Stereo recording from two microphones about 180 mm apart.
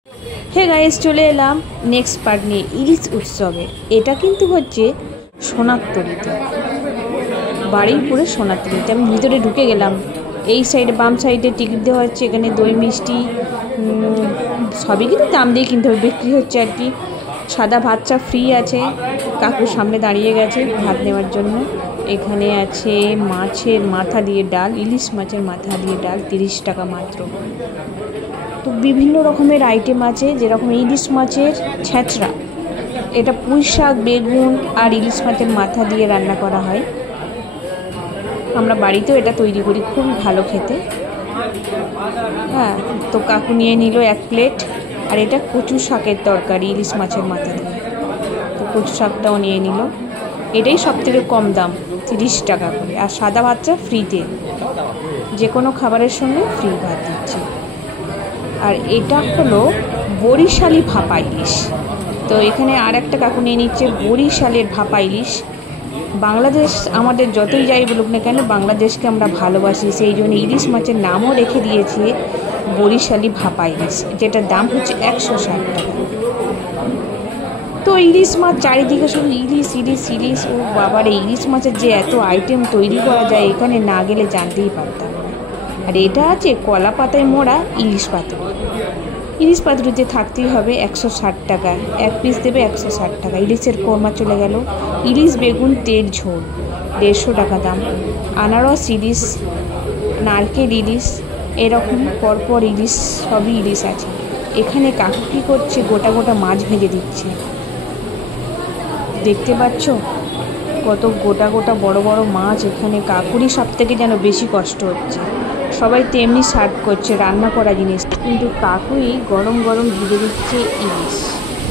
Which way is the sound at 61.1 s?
35° left (ahead or behind).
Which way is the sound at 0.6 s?
30° left (ahead or behind).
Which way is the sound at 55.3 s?
30° left (ahead or behind).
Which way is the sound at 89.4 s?
40° left (ahead or behind).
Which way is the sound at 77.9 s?
35° left (ahead or behind).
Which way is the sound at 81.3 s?
35° left (ahead or behind).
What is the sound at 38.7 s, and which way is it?
A woman's voice, 30° left (ahead or behind).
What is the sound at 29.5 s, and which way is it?
Speech, 40° left (ahead or behind).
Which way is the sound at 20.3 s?
30° left (ahead or behind).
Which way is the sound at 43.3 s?
35° left (ahead or behind).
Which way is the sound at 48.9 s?
35° left (ahead or behind).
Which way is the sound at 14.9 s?
30° left (ahead or behind).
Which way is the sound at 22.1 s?
25° left (ahead or behind).